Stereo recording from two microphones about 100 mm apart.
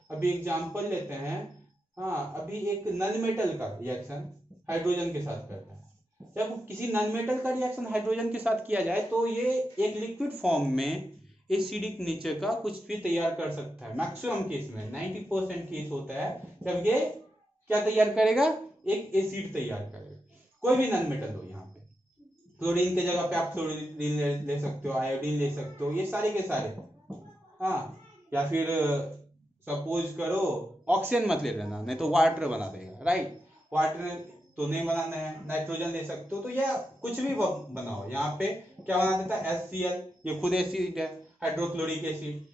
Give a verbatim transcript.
अभी एग्जाम्पल लेते हैं, हाँ अभी एक नॉन मेटल का रिएक्शन हाइड्रोजन के साथ करता है। जब किसी नॉन मेटल का रिएक्शन हाइड्रोजन के साथ किया जाए तो ये एक लिक्विड फॉर्म में एसिडिक नेचर का कुछ भी तैयार कर सकता है। मैक्सिमम केस में नब्बे परसेंट केस होता है जब ये क्या तैयार करेगा, एक एसिड तैयार करेगा, कोई भी नॉन मेटल हो। यहाँ पे क्लोरीन के जगह पे आप फ्लोरीन ले, ले सकते हो, आयोडीन ले सकते हो, ये सारे के सारे, हाँ। या फिर सपोज करो ऑक्सीजन मत ले लेना, नहीं तो वाटर बना देगा, राइट। वाटर तो नहीं बनाना है, नाइट्रोजन ले सकते हो, तो या कुछ भी बनाओ। यहाँ पे क्या बना देता है, एच सी एल, ये खुद एसिड है, हाइड्रोक्लोरिक एसिड।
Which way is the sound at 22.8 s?
20° right (ahead or behind).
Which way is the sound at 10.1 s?
5° right (ahead or behind).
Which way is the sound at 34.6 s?
20° right (ahead or behind).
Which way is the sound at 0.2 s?
25° right (ahead or behind).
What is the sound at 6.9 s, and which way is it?
Speech, 20° right (ahead or behind).